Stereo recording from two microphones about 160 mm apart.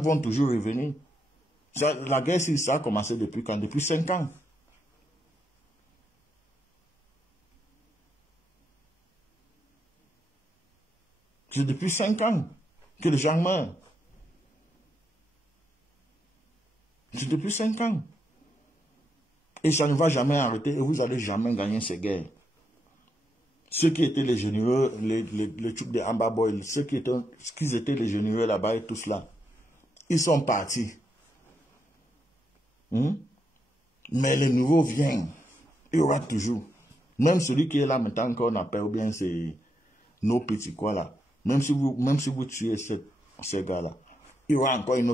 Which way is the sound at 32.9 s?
50° left (ahead or behind).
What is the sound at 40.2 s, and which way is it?
A man's voice, 50° left (ahead or behind).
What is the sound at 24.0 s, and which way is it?
A man's voice, 45° left (ahead or behind).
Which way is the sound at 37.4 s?
50° left (ahead or behind).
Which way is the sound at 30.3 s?
55° left (ahead or behind).